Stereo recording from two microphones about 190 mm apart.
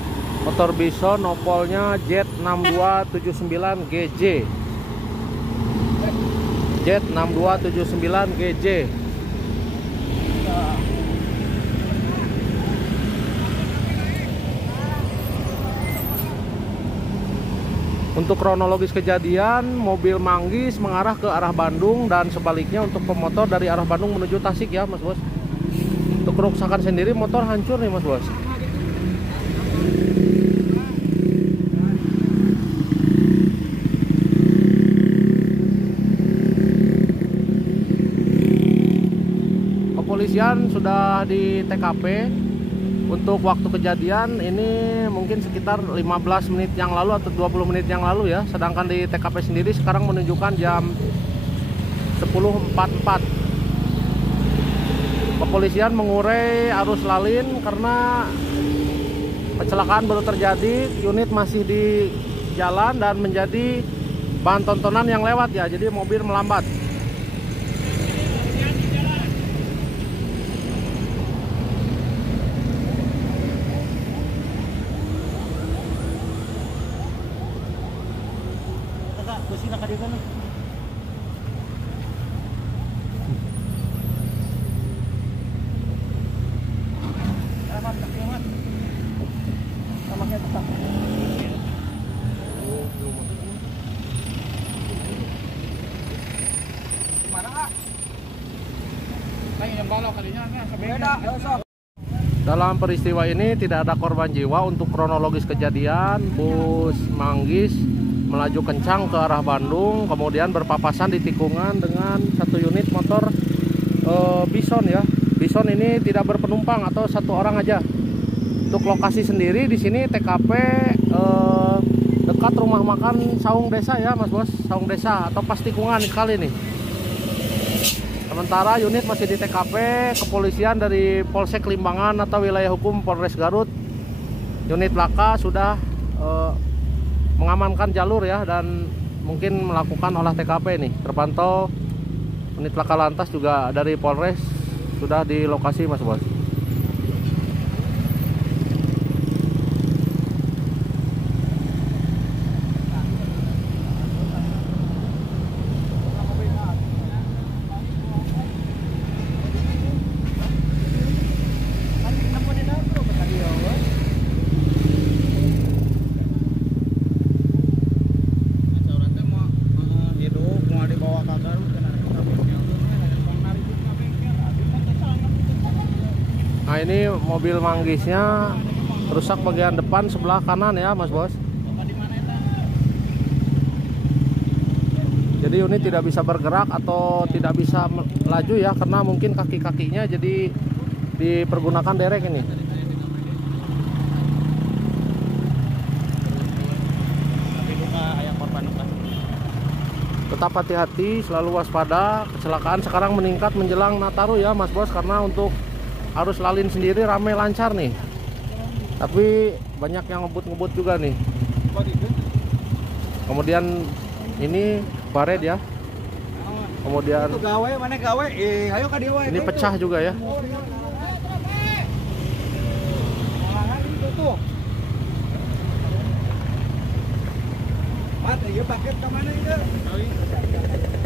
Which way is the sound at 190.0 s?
Centre (ahead or behind).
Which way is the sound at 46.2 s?
Centre (ahead or behind).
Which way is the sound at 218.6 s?
30° right (ahead or behind).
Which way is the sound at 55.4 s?
5° right (ahead or behind).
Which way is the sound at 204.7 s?
10° right (ahead or behind).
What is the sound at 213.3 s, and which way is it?
Speech, centre (ahead or behind).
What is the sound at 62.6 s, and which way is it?
Speech, 5° right (ahead or behind).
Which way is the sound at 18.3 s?
5° right (ahead or behind).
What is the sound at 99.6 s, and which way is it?
Vehicle, 55° right (ahead or behind).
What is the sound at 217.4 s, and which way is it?
Speech, 20° left (ahead or behind).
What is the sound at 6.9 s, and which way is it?
Speech, centre (ahead or behind).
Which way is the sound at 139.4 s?
Centre (ahead or behind).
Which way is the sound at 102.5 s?
5° left (ahead or behind).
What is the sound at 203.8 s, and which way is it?
Speech, 30° right (ahead or behind).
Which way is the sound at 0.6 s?
Centre (ahead or behind).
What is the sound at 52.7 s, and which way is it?
Speech, 5° right (ahead or behind).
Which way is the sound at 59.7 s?
10° right (ahead or behind).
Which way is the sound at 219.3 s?
Centre (ahead or behind).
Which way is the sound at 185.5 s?
20° right (ahead or behind).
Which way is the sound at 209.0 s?
20° right (ahead or behind).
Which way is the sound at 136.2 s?
15° right (ahead or behind).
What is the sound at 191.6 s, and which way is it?
Speech, 20° right (ahead or behind).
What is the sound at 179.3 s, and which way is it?
Speech, 25° right (ahead or behind).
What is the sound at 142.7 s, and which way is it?
Speech, 5° right (ahead or behind).